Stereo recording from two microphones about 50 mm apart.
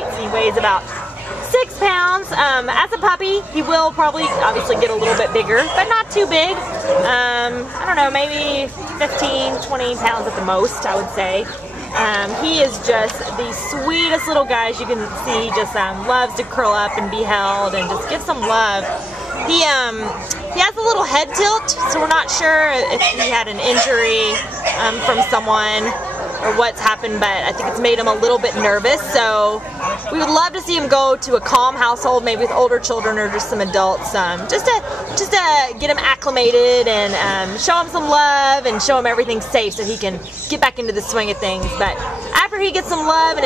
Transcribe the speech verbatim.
He weighs about six pounds. Um, as a puppy, he will probably obviously get a little bit bigger, but not too big. Um, I don't know, maybe fifteen, twenty pounds at the most, I would say. Um, he is just the sweetest little guy, as you can see. Just um, loves to curl up and be held and just get some love. He um he has a little head tilt, so we're not sure if he had an injury um, from someone or what's happened, but I think it's made him a little bit nervous. So we would love to see him go to a calm household, maybe with older children or just some adults, um, just to just to get him acclimated and um, show him some love and show him everything's safe so he can get back into the swing of things. But after he gets some love and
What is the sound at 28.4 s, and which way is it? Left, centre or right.
Speech, right.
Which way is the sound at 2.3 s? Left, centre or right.
Centre.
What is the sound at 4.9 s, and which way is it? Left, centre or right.
Speech, right.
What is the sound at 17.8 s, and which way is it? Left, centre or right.
Speech, centre.